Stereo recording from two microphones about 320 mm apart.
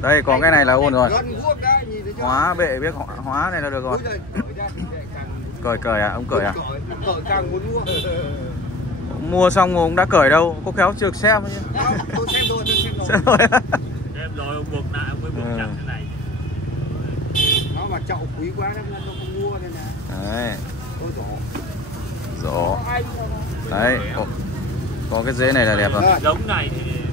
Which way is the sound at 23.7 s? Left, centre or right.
Centre.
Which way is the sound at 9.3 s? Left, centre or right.
Centre.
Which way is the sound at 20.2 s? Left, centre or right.
Centre.